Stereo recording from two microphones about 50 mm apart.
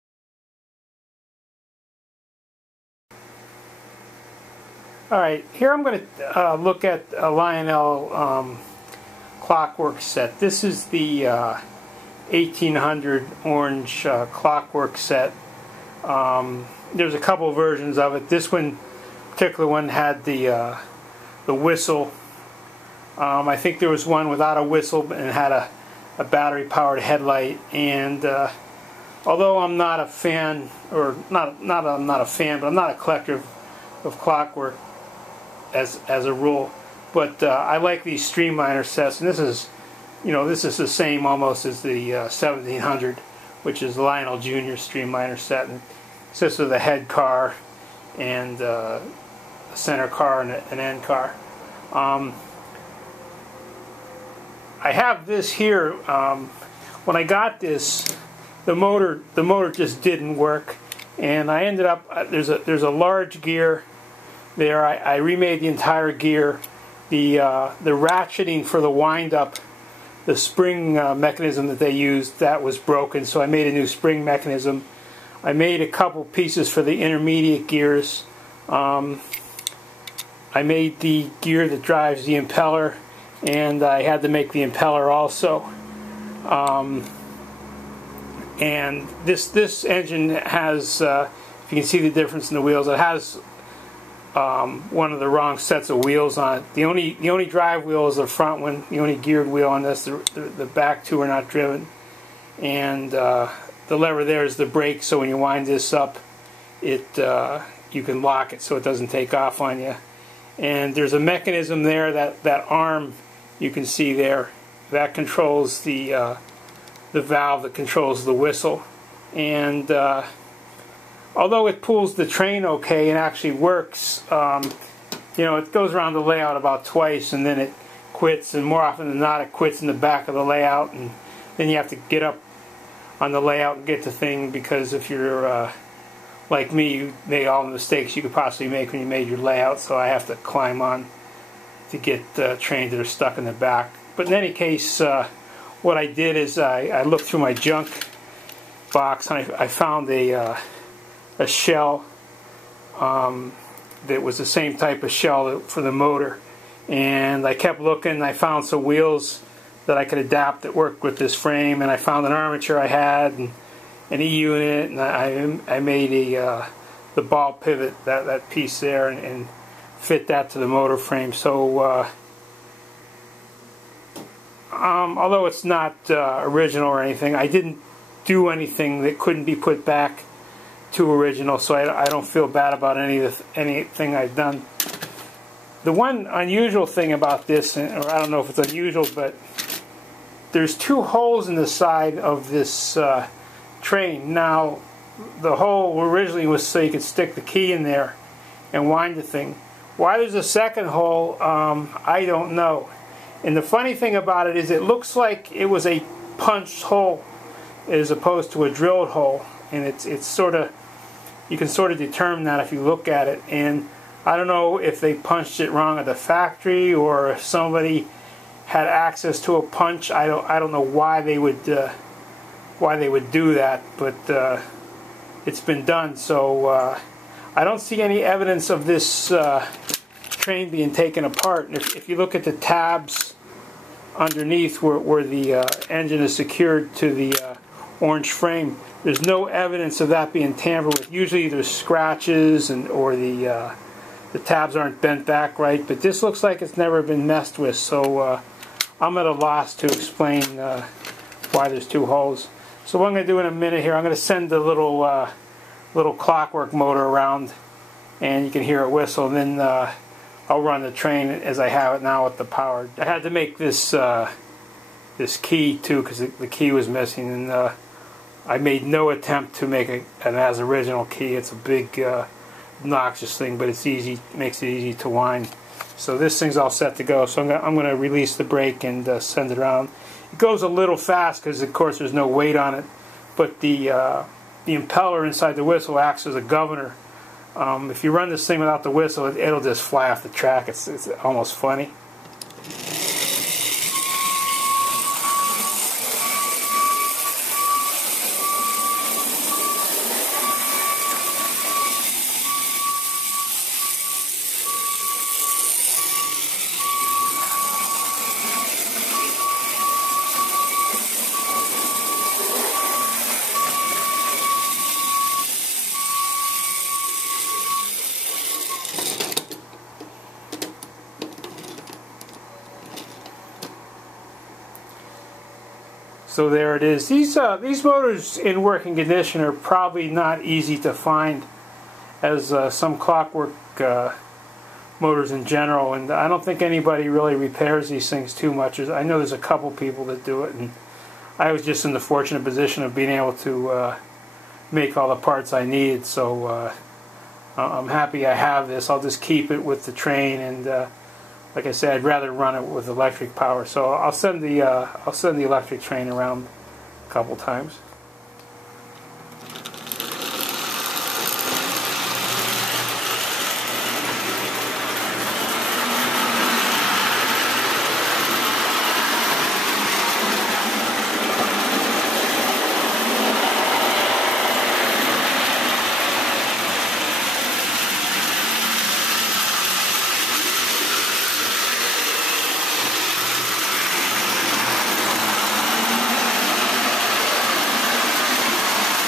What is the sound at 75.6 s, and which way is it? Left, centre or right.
Speech, centre.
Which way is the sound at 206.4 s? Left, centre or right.
Centre.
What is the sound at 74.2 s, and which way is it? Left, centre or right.
Speech, left.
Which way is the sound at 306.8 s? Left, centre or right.
Centre.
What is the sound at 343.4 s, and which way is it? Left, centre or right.
Speech, centre.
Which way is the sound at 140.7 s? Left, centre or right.
Centre.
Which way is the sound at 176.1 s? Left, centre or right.
Centre.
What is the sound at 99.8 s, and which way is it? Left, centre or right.
Speech, left.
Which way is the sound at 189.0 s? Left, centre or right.
Centre.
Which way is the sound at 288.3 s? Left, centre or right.
Right.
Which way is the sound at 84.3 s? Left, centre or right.
Centre.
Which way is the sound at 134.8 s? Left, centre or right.
Left.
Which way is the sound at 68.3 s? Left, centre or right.
Left.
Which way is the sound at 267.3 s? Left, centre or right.
Centre.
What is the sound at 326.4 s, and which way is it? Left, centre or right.
Speech, centre.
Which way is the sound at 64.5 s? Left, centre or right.
Centre.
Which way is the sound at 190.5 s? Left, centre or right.
Centre.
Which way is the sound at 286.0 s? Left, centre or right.
Right.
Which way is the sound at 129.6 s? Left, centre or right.
Left.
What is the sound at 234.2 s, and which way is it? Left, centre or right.
Speech, centre.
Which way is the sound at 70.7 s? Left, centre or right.
Centre.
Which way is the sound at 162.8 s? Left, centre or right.
Centre.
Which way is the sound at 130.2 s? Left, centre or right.
Left.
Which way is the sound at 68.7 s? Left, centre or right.
Centre.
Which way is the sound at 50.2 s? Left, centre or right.
Centre.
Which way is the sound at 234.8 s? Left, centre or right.
Centre.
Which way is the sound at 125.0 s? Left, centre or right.
Left.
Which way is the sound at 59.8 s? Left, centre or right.
Left.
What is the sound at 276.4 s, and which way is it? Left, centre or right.
Speech, centre.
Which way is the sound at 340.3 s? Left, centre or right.
Centre.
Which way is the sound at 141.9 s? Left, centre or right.
Left.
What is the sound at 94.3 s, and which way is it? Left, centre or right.
Speech, centre.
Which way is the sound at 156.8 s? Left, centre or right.
Centre.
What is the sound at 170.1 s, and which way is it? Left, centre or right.
Speech, centre.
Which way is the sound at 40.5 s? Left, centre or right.
Left.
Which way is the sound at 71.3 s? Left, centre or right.
Left.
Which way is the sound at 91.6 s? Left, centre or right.
Centre.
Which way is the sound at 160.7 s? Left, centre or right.
Centre.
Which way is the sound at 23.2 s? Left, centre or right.
Centre.